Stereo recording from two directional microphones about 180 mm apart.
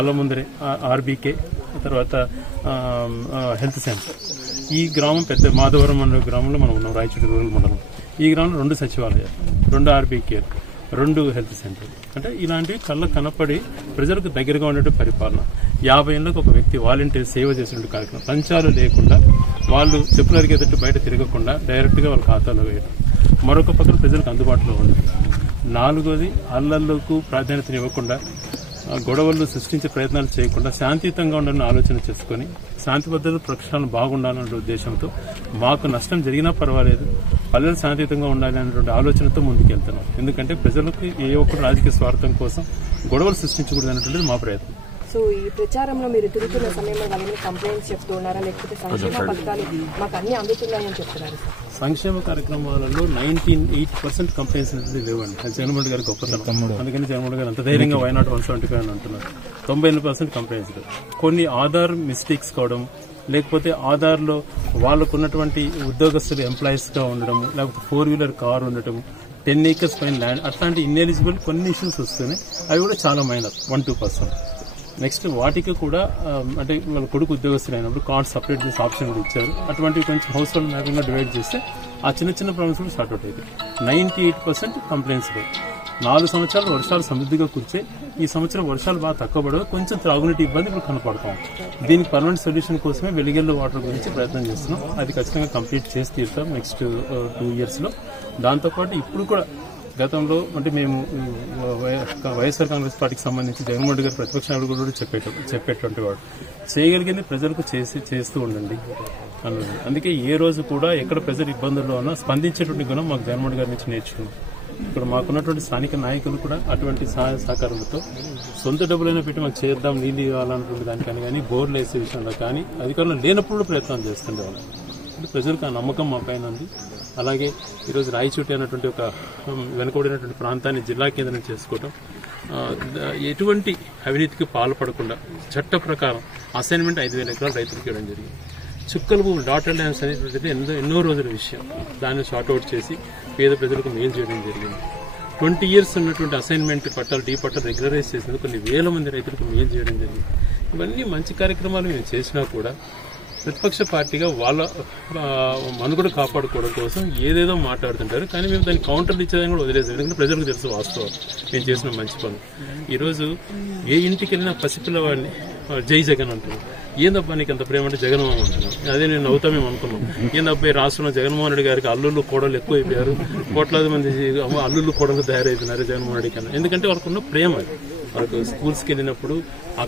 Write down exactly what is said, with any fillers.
కళ్ళముందరే RBK తర్వాత health centre. ఈ గ్రామం పెద్ద మాధవరం అనే గ్రామంలో మనం ఉన్నాం, రాయచూటి రూరల్ మండలం. ఈ గ్రామంలో రెండు సచివాలయాలు, రెండు ఆర్బీకే, రెండు హెల్త్ సెంటర్. అంటే ఇలాంటివి కళ్ళ కనపడి ప్రజలకు దగ్గరగా ఉండేటువంటి పరిపాలన. యాభై ఏళ్ళకు ఒక వ్యక్తి వాలంటీర్ సేవ చేసినటువంటి కార్యక్రమం, లంచాలు లేకుండా వాళ్ళు చెప్పులు అరిగేటట్టు బయట తిరగకుండా డైరెక్ట్గా వాళ్ళ ఖాతాలో వేయడం. మరొక పక్కన ప్రజలకు అందుబాటులో ఉండడం. నాలుగోది అల్లర్లకు ప్రాధాన్యత ఇవ్వకుండా, గొడవలు సృష్టించే ప్రయత్నాలు చేయకుండా శాంతియుతంగా ఉండాలని ఆలోచన చేసుకుని శాంతి భద్రత ప్రక్షాళన బాగుండాలనే ఉద్దేశంతో మాకు నష్టం జరిగినా పర్వాలేదు, పల్లెలు శాంతియుతంగా ఉండాలి అనేటువంటి ఆలోచనతో ముందుకెళ్తున్నాం. ఎందుకంటే ప్రజలకు ఏ ఒక్కరు రాజకీయ స్వార్థం కోసం గొడవలు సృష్టించకూడదు అనేటువంటిది మా ప్రయత్నం. సో ఈ ప్రచారంలో మీరు తిరుగుతున్న సమయంలో వాళ్ళని కంప్లైంట్స్ చెప్తూ ఉన్నారా, లేకపోతే సంక్షేమ పథకాలు మాకు అన్ని అందుతున్నాయని చెప్తున్నారు? సంక్షేమ కార్యక్రమాలలో నైన్టీన్ ఎయిట్ పర్సెంట్ కంప్లైంట్స్ అనేది లేవండి. అది జగన్మోహన్ గారికి గొప్పతనం. అందుకని జగన్మోహన్ గారు అంత ధైర్యంగా why not one seventy five అని అంటున్నారు. తొంభై ఎనిమిది పర్సెంట్ కంప్లైంట్స్ లేవు. కొన్ని ఆధార్ మిస్టేక్స్ కావడం, లేకపోతే ఆధార్లో వాళ్ళకు ఉన్నటువంటి ఉద్యోగస్తులు ఎంప్లాయీస్గా ఉండడం, లేకపోతే ఫోర్ వీలర్ కార్ ఉండటం, టెన్ ఏకర్స్ పైన ల్యాండ్, అట్లాంటి ఇన్ఎలిజిబుల్ కొన్ని ఇష్యూస్ వస్తున్నాయి. అవి కూడా చాలా minor, one two percent. Next వాటికి కూడా అంటే వాళ్ళ కొడుకు ఉద్యోగస్తులు అయినప్పుడు కార్డ్ సపరేట్ చేసి ఆప్షన్ కూడా ఇచ్చారు. అటువంటివి కొంచెం హౌస్ హోల్డ్ మ్యాపింగ్గా డివైడ్ చేస్తే ఆ చిన్న చిన్న ప్రాబ్లమ్స్ కూడా సార్ట్ అవుట్ అవుతాయి. నైన్టీ ఎయిట్ పర్సెంట్ కంప్లైంట్స్ లేవు. నాలుగు సంవత్సరాలు వర్షాలు సమృద్ధిగా కురిచే, ఈ సంవత్సరం వర్షాలు బాగా తక్కువ పడవు, కొంచెం త్రాగునీటి ఇబ్బంది ఇప్పుడు కనపడతాం. దీనికి పర్మనెంట్ సొల్యూషన్ కోసమే వెలిగెళ్ళు వాటర్ గురించి ప్రయత్నం చేస్తున్నాం. అది ఖచ్చితంగా కంప్లీట్ చేసి తీరుతాం నెక్స్ట్ టూ ఇయర్స్లో. దాంతోపాటు ఇప్పుడు కూడా గతంలో అంటే మేము వైఎస్ఆర్ కాంగ్రెస్ పార్టీకి సంబంధించి జగన్మోహన్ రెడ్డి గారు ప్రతిపక్ష నాయకుడు కూడా చెప్పేట చెప్పేటువంటి వాడు చేయగలిగింది ప్రజలకు చేసి చేస్తూ ఉండండి అన్నది. అందుకే ఏ రోజు కూడా ఎక్కడ ప్రజలు ఇబ్బందుల్లో ఉన్నా స్పందించేటువంటి గుణం మాకు జగన్మోహన్ గారి నుంచి నేర్చుకున్నాం. ఇక్కడ మాకున్నటువంటి స్థానిక నాయకులు కూడా అటువంటి సహాయ సహకారాలతో సొంత డబ్బులైనా పెట్టి మాకు చేద్దాం నీళ్ళు ఇవ్వాలన్నటువంటి దానికని కానీ, బోర్లు వేసే విషయంలో కానీ అధికారులు లేనప్పుడు ప్రయత్నం చేస్తుండేవాళ్ళు. ప్రజలకు ఆ నమ్మకం మా పైన ఉంది. అలాగే ఈరోజు రాయచూటి అనేటువంటి ఒక వెనుకబడినటువంటి ప్రాంతాన్ని జిల్లా కేంద్రం చేసుకోవడం, ఎటువంటి అవినీతికి పాల్పడకుండా చట్ట ప్రకారం అసైన్మెంట్ ఐదు వేల ఎకరాలు రైతులకు ఇవ్వడం జరిగింది. చుక్కల భూములు డాటర్ ల్యాండ్స్ అనేటువంటిది ఎన్నో ఎన్నో రోజుల విషయం. దాన్ని షార్ట్అవుట్ చేసి పేద ప్రజలకు మేలు చేయడం జరిగింది. ట్వంటీ ఇయర్స్ ఉన్నటువంటి అసైన్మెంట్ పట్టాలు డీ పట్టాలు రెగ్యులరైజ్ చేసినందుకు కొన్ని వేల మంది రైతులకు మేలు చేయడం జరిగింది. ఇవన్నీ మంచి కార్యక్రమాలు మేము చేసినా కూడా ప్రతిపక్ష పార్టీగా వాళ్ళ మనుగడ కాపాడుకోవడం కోసం ఏదేదో మాట్లాడుతుంటారు. కానీ మేము దాన్ని కౌంటర్లు ఇచ్చేదాన్ని కూడా వదిలేసాం. ఎందుకంటే ప్రజలకు తెలుసు వాస్తవం మేము చేసిన మంచి పనులు. ఈరోజు ఏ ఇంటికి వెళ్ళినా పసిపిల్లవాడిని జై జగన్ అంటున్నాం. ఏందబ్బా నీకు అంత ప్రేమ అంటే జగన్మోహన్ అంటున్నాం. అదే నేను నవ్వుతా మేము అనుకున్నాం. ఏందబ్బా రాష్ట్రంలో జగన్మోహన్ రెడ్డి గారికి అల్లుళ్ళు కోడలు ఎక్కువైపోయారు, కోట్లాది మంది అల్లుళ్ళు కోడలు తయారైతున్నారు జగన్మోహన్ రెడ్డి కన్నా. ఎందుకంటే వాళ్ళకు ఉన్న ప్రేమ. వాళ్ళకు స్కూల్స్కి వెళ్ళినప్పుడు ఆ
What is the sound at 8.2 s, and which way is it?
Speech, 10° right (ahead or behind).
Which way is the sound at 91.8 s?
20° right (ahead or behind).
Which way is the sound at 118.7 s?
20° right (ahead or behind).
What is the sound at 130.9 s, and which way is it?
Speech, 30° right (ahead or behind).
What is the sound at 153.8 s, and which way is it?
Speech, 25° right (ahead or behind).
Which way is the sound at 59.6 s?
10° right (ahead or behind).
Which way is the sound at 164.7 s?
30° right (ahead or behind).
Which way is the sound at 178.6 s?
25° right (ahead or behind).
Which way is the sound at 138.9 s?
20° right (ahead or behind).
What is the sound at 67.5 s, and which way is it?
Speech, 15° right (ahead or behind).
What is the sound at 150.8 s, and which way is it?
Speech, 25° right (ahead or behind).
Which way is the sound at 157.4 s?
25° right (ahead or behind).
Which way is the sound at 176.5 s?
30° right (ahead or behind).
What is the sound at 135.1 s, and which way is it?
Speech, centre (ahead or behind).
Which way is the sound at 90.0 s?
15° right (ahead or behind).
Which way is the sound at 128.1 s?
25° right (ahead or behind).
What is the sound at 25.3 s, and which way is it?
Speech, 10° right (ahead or behind).